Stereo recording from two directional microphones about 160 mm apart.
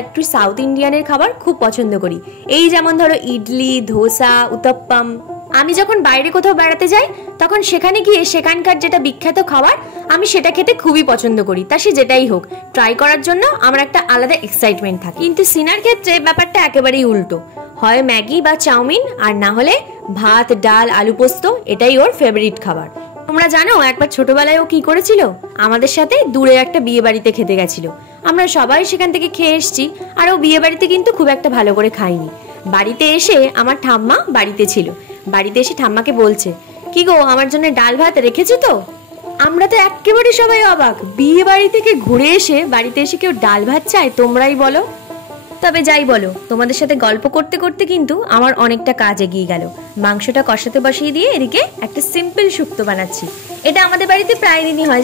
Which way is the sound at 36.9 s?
70° left (ahead or behind).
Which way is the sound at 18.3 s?
70° left (ahead or behind).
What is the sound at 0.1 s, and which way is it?
A woman's voice, 60° left (ahead or behind).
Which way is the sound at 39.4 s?
75° left (ahead or behind).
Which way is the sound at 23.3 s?
75° left (ahead or behind).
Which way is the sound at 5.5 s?
70° left (ahead or behind).